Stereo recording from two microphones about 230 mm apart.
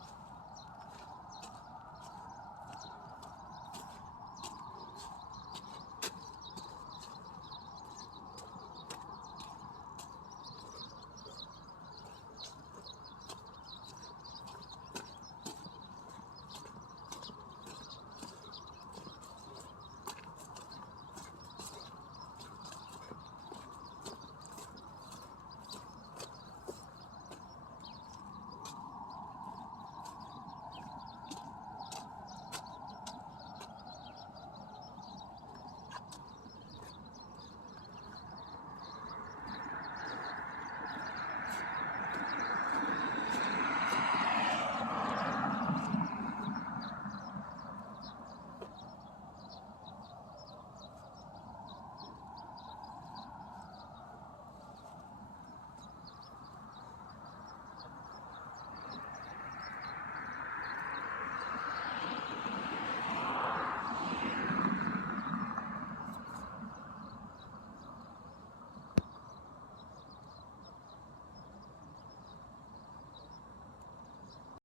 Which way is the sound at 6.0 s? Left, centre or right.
Centre.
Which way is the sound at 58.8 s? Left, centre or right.
Left.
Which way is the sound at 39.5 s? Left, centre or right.
Right.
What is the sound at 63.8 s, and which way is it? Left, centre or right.
Vehicle, right.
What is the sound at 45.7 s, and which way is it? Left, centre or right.
Vehicle, left.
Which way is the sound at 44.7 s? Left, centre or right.
Centre.